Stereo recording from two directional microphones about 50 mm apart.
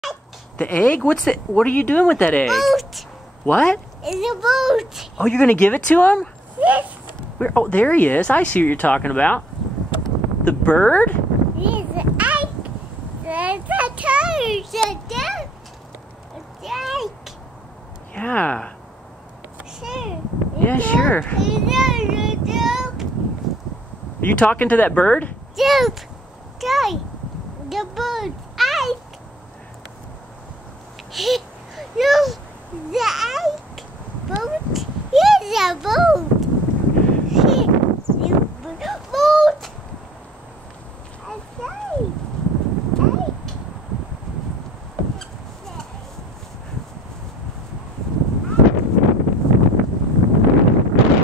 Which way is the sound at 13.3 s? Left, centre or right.
Right.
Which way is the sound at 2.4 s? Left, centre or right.
Centre.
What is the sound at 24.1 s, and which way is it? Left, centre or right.
Speech, left.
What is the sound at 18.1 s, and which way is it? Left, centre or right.
Speech, left.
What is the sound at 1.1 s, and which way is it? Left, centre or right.
Speech, centre.